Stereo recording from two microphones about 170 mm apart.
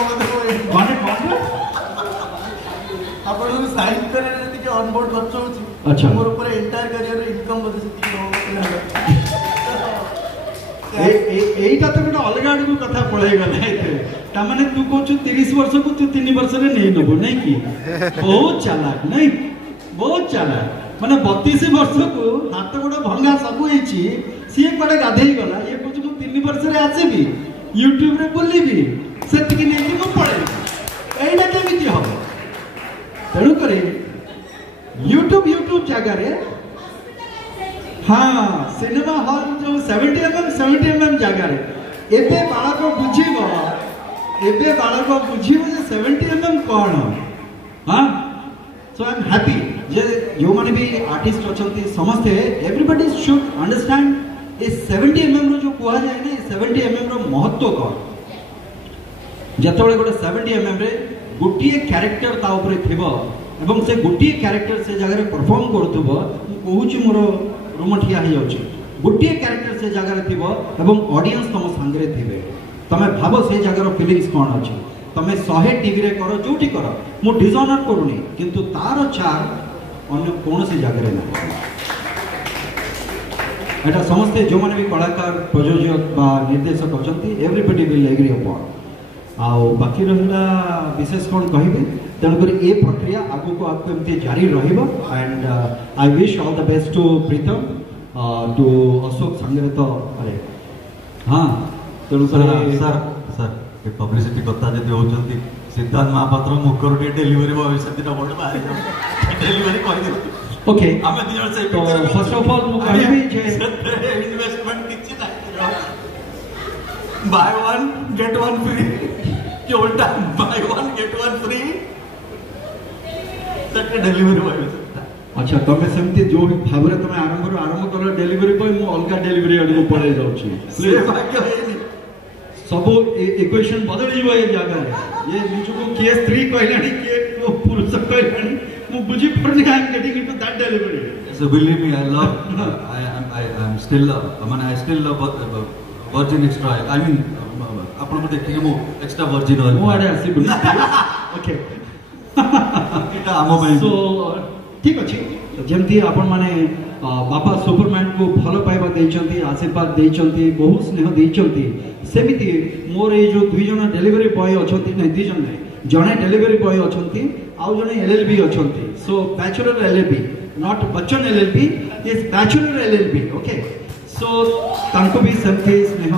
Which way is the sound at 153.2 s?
45° right (ahead or behind).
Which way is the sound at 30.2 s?
40° right (ahead or behind).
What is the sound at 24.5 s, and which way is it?
A man's voice, 40° right (ahead or behind).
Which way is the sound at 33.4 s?
40° right (ahead or behind).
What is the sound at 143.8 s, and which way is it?
Speech, 45° right (ahead or behind).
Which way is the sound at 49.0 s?
40° right (ahead or behind).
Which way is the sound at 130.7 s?
45° right (ahead or behind).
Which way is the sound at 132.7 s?
40° right (ahead or behind).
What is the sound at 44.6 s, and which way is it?
Speech, 40° right (ahead or behind).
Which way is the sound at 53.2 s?
40° right (ahead or behind).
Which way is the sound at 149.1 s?
45° right (ahead or behind).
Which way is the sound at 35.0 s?
40° right (ahead or behind).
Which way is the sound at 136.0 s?
45° right (ahead or behind).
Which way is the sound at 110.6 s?
45° right (ahead or behind).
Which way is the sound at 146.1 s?
45° right (ahead or behind).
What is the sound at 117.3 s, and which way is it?
A man's voice, 45° right (ahead or behind).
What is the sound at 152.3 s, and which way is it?
Chuckle, 45° right (ahead or behind).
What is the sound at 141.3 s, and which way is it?
Speech, 45° right (ahead or behind).